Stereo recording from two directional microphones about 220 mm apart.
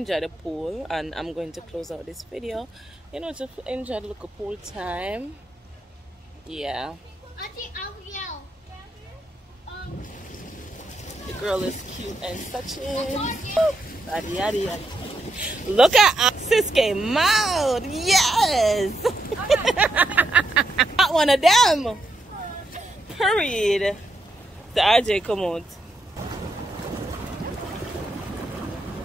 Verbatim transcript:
Enjoy the pool, and I'm going to close out this video, you know, to enjoy the local pool time. Yeah. The girl is cute and touching. Yada yada yada. Look at sis came out. Yes. Not one of them. Period. The R J come out.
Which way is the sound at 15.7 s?
Centre (ahead or behind).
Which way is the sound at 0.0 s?
Centre (ahead or behind).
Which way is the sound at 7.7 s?
35° left (ahead or behind).